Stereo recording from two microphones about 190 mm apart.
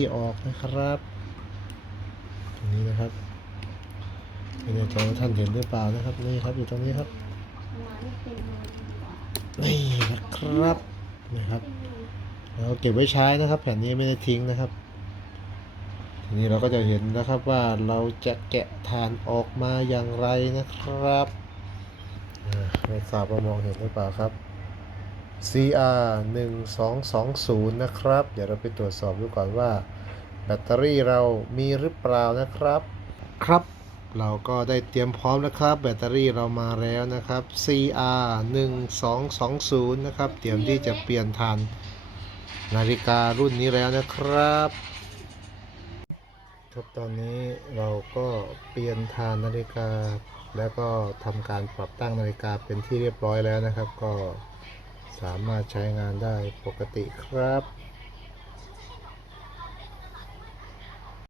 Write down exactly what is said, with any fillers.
ออกนะครับตรงนี้นะครับไม่แน่ใจว่าท่านเห็นหรือเปล่านะครับนี่ครับอยู่ตรงนี้ครับนี่นะครับนะครับเราเก็บไว้ใช้นะครับแผ่นนี้ไม่ได้ทิ้งนะครับทีนี้เราก็จะเห็นนะครับว่าเราจะแกะฐานออกมาอย่างไรนะครับไม่ทราบว่ามองเห็นหรือเปล่าครับ ซี อาร์ หนึ่งสองสองศูนย์ นะครับเดี๋ยวเราไปตรวจสอบดูก่อนว่าแบตเตอรี่เรามีหรือเปล่านะครับครับเราก็ได้เตรียมพร้อมแล้วครับแบตเตอรี่เรามาแล้วนะครับ ซี อาร์ หนึ่งสองสองศูนย์ นะครับเตรียมที่จะเปลี่ยนฐานนาฬิการุ่นนี้แล้วนะครับครับตอนนี้เราก็เปลี่ยนฐานนาฬิกาแล้วก็ทำการปรับตั้งนาฬิกาเป็นที่เรียบร้อยแล้วนะครับก็สามารถใช้งานได้ปกติครับ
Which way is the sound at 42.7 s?
10° right (ahead or behind).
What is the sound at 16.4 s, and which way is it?
A man's voice, 30° left (ahead or behind).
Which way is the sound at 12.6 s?
35° left (ahead or behind).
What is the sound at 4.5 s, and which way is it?
A man's voice, 30° left (ahead or behind).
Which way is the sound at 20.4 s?
35° left (ahead or behind).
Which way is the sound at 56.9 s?
Centre (ahead or behind).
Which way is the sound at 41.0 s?
5° right (ahead or behind).